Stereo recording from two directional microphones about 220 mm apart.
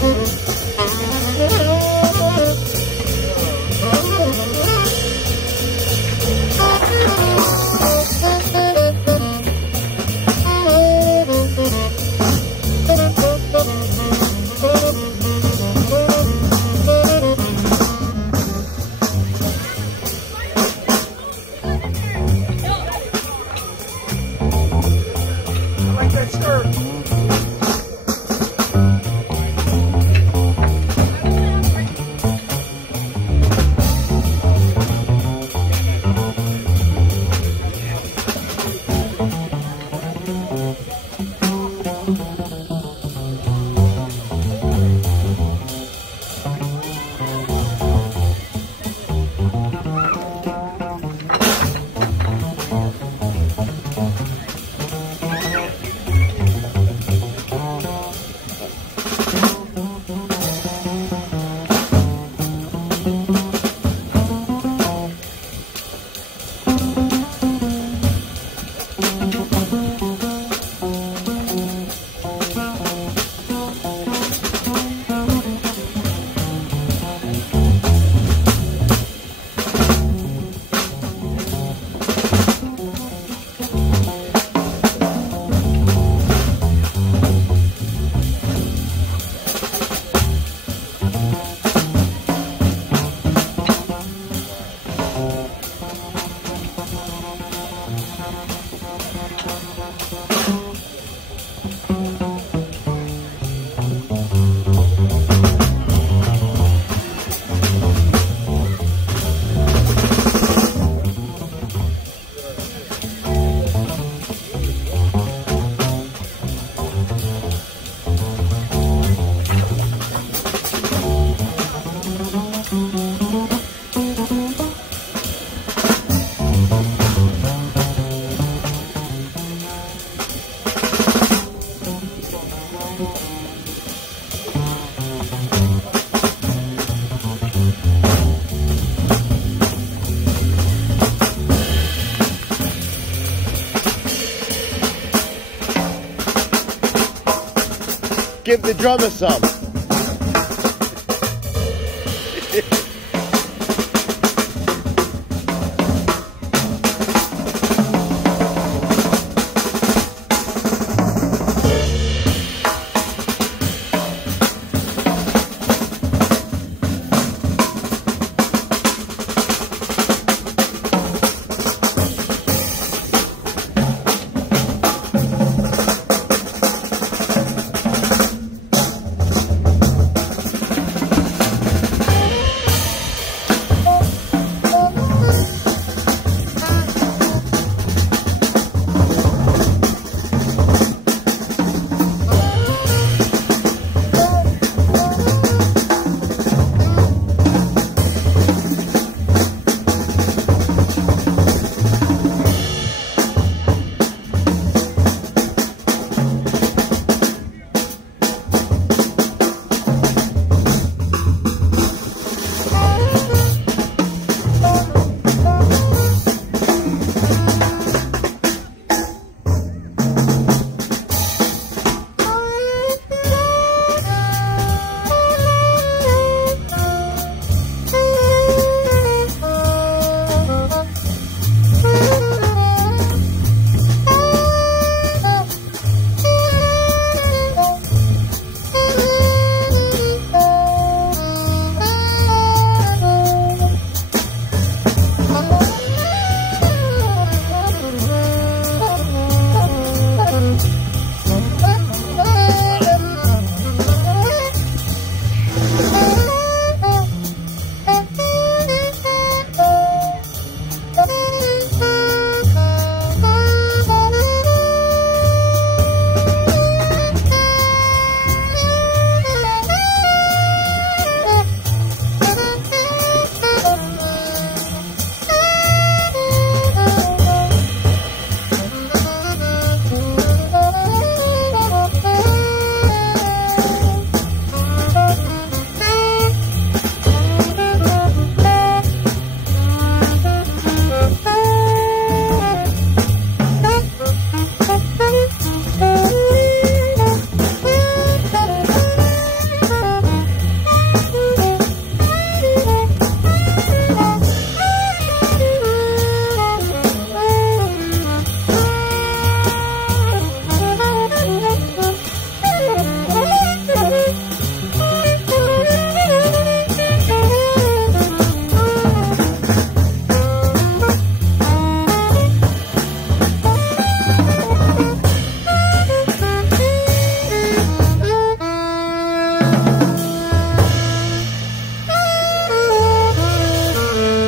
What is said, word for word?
Give the drummer some.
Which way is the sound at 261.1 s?
15° left (ahead or behind).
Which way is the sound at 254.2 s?
15° left (ahead or behind).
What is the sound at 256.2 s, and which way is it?
Music, 15° left (ahead or behind).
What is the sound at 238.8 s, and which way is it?
Music, 15° left (ahead or behind).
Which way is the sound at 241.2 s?
15° left (ahead or behind).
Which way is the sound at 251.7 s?
15° left (ahead or behind).